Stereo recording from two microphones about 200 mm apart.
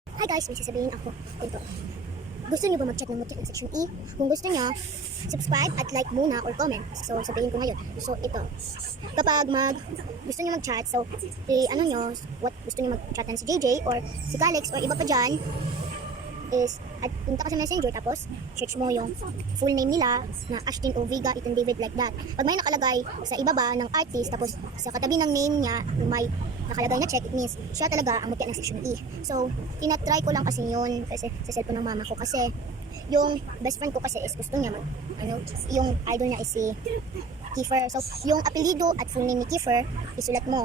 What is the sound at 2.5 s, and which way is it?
A woman's voice, 15° right (ahead or behind).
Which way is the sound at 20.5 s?
20° right (ahead or behind).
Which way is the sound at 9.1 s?
20° right (ahead or behind).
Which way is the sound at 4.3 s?
20° right (ahead or behind).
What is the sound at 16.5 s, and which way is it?
A woman's voice, 15° right (ahead or behind).